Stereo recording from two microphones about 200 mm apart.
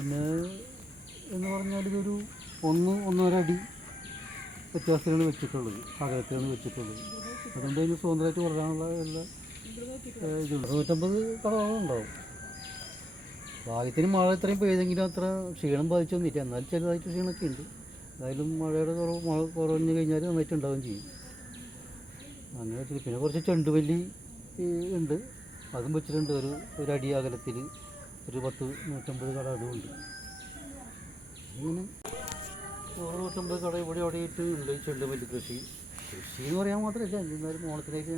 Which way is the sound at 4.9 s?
25° right (ahead or behind).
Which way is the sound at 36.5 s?
10° right (ahead or behind).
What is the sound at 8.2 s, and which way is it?
Speech, 20° right (ahead or behind).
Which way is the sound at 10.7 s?
25° right (ahead or behind).